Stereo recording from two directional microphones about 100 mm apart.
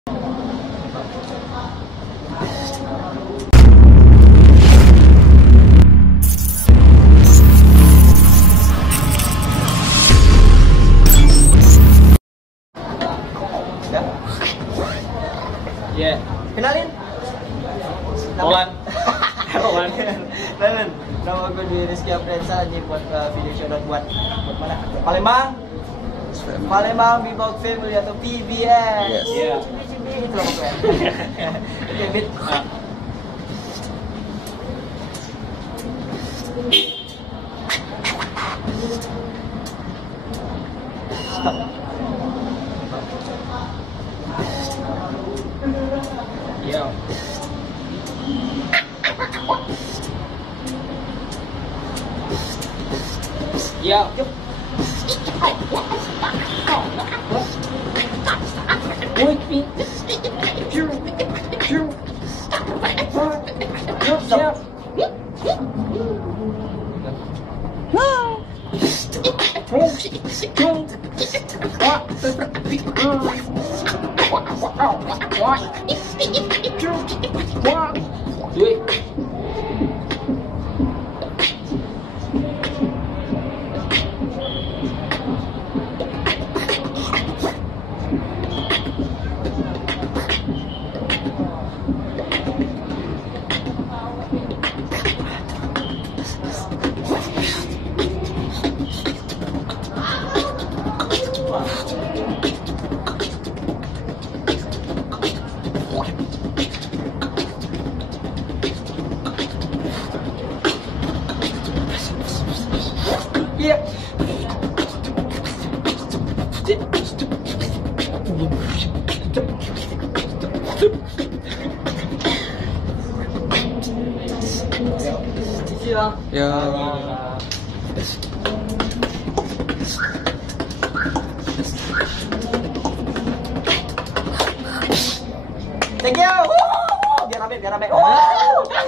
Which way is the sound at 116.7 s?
5° right (ahead or behind).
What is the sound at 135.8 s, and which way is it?
Clapping, 20° right (ahead or behind).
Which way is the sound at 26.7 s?
30° right (ahead or behind).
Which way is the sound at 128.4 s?
25° right (ahead or behind).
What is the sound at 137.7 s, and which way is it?
Speech, 35° right (ahead or behind).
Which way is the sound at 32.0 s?
30° right (ahead or behind).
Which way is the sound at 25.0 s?
30° right (ahead or behind).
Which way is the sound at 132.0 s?
25° right (ahead or behind).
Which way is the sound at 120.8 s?
10° right (ahead or behind).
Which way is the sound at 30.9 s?
5° right (ahead or behind).